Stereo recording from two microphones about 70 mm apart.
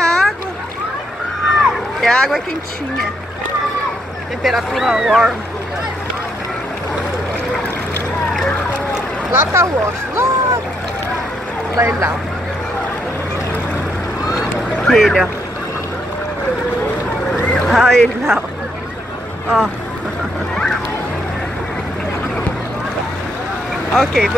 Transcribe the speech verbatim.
A água. E a água é quentinha. Temperatura warm. Lá tá o osso. Lá. Lá e lá. Ele, ó. Ah, ele lá, ó. Ó. Ok.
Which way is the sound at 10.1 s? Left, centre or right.
Right.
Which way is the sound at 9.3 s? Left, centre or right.
Right.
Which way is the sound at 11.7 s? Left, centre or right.
Right.